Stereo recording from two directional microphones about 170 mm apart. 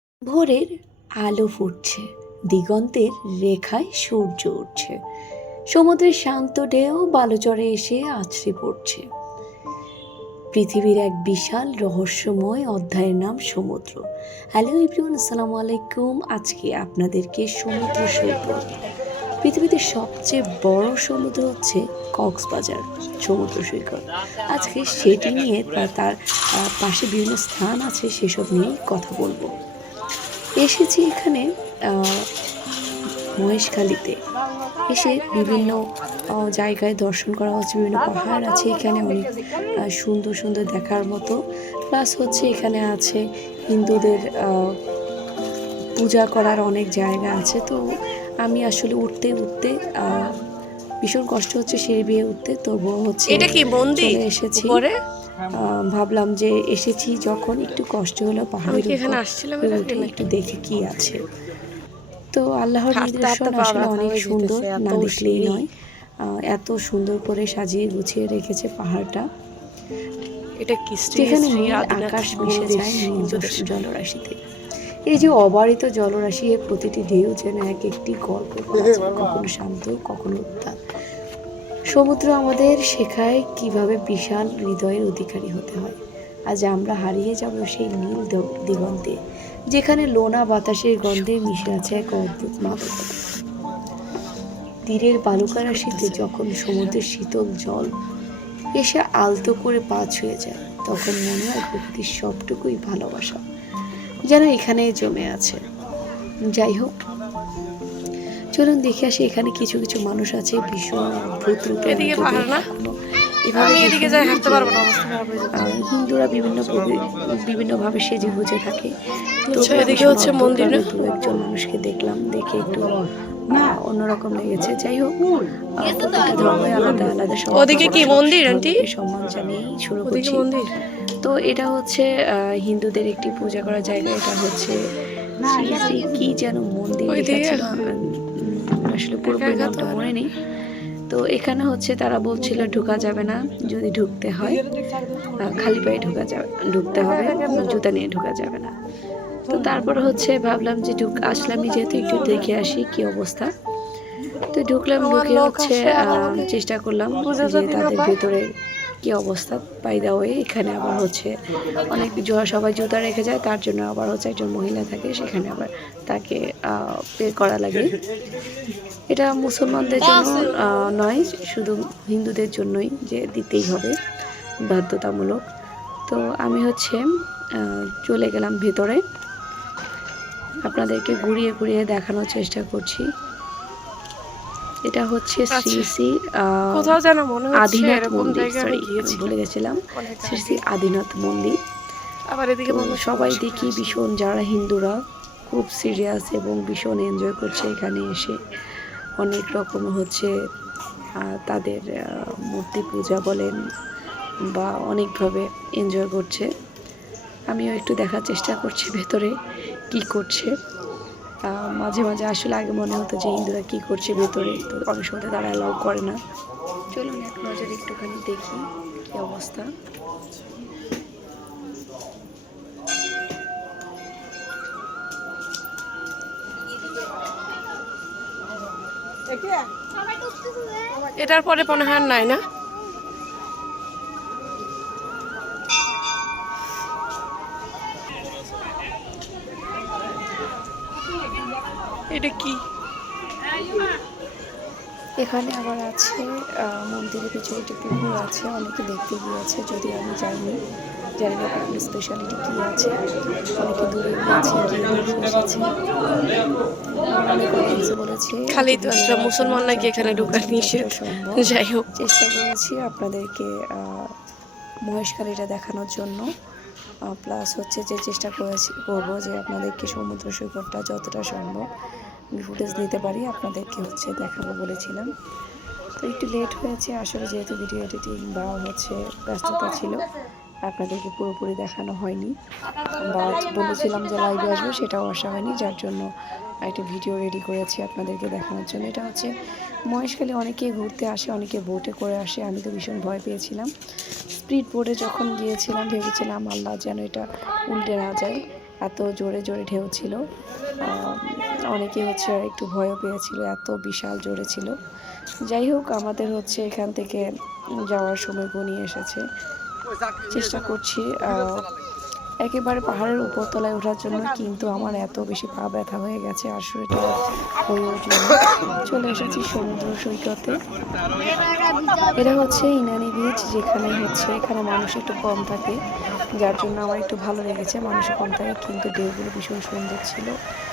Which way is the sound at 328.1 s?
60° left (ahead or behind).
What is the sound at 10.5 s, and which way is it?
A woman's voice, 45° left (ahead or behind).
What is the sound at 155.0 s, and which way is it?
Speech, 15° left (ahead or behind).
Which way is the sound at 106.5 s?
50° left (ahead or behind).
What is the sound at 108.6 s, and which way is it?
A woman's voice, 50° left (ahead or behind).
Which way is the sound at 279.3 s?
15° right (ahead or behind).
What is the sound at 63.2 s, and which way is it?
Speech, 15° right (ahead or behind).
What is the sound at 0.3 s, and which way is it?
A woman's voice, 45° left (ahead or behind).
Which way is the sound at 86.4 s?
50° left (ahead or behind).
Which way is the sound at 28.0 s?
50° left (ahead or behind).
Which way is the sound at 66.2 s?
50° left (ahead or behind).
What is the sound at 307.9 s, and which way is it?
Speech, centre (ahead or behind).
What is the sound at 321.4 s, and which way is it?
Speech, 45° left (ahead or behind).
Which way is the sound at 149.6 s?
Centre (ahead or behind).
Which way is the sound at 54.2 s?
45° left (ahead or behind).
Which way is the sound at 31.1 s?
50° left (ahead or behind).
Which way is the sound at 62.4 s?
50° left (ahead or behind).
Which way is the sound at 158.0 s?
5° right (ahead or behind).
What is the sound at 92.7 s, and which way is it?
A woman's voice, 5° right (ahead or behind).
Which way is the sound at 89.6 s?
60° left (ahead or behind).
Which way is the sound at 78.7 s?
45° left (ahead or behind).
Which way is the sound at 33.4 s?
50° left (ahead or behind).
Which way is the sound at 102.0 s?
45° left (ahead or behind).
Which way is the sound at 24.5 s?
45° left (ahead or behind).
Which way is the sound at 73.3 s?
50° left (ahead or behind).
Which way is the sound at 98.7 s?
55° left (ahead or behind).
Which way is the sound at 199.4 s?
5° right (ahead or behind).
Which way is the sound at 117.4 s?
5° left (ahead or behind).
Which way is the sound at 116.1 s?
10° left (ahead or behind).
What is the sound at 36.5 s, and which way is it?
Speech, 55° left (ahead or behind).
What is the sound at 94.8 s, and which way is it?
A woman's voice, 45° left (ahead or behind).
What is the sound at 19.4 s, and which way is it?
A woman's voice, 40° left (ahead or behind).